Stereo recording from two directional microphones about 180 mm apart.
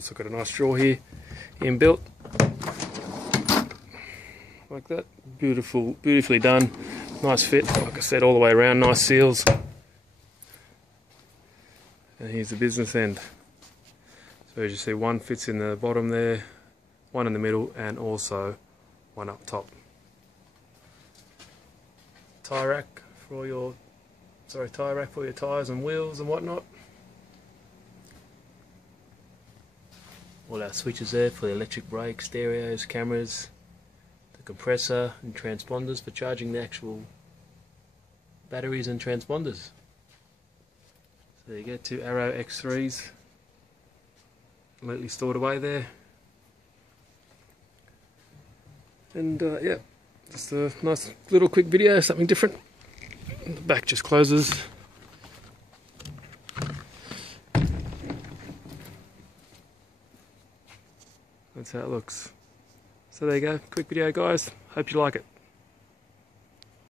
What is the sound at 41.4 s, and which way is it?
Speech, 5° right (ahead or behind).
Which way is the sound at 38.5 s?
10° right (ahead or behind).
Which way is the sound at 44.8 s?
5° right (ahead or behind).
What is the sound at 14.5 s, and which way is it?
Speech, 5° right (ahead or behind).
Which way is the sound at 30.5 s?
5° right (ahead or behind).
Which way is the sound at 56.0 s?
30° right (ahead or behind).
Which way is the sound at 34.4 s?
5° right (ahead or behind).